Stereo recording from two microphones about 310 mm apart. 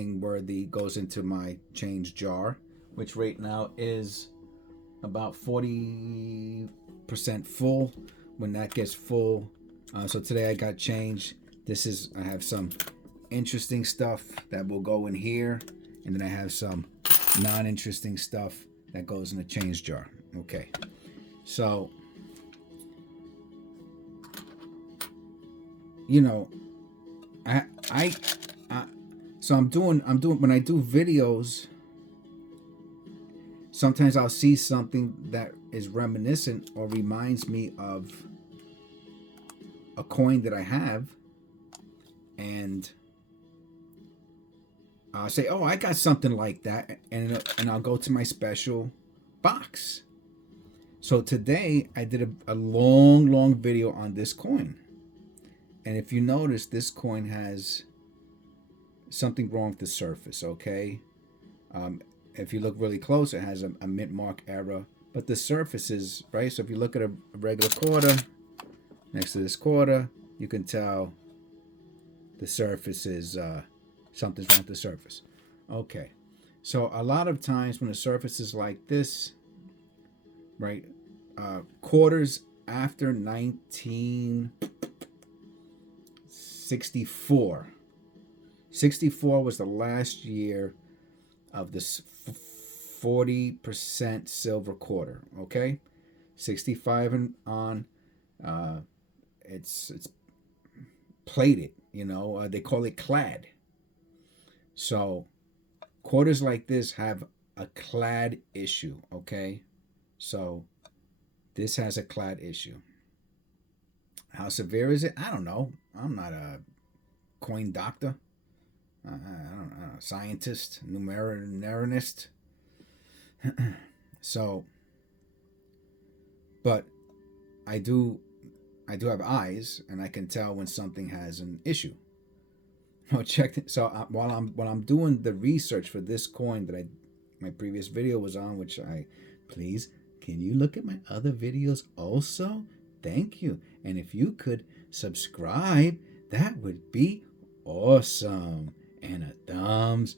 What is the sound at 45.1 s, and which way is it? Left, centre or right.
Speech, right.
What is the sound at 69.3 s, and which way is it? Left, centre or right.
Speech, right.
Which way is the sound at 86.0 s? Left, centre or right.
Right.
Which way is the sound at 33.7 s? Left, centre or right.
Right.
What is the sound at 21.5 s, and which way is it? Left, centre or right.
Speech, right.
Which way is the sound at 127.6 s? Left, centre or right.
Right.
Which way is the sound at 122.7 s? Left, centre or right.
Right.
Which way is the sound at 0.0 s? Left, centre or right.
Right.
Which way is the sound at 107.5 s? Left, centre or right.
Right.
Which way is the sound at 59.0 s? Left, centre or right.
Right.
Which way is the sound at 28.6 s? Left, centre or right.
Right.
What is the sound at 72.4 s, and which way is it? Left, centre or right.
Speech, right.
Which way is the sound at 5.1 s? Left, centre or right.
Right.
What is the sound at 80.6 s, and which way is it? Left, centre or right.
Speech, right.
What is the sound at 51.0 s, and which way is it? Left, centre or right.
Speech, right.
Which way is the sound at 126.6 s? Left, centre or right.
Right.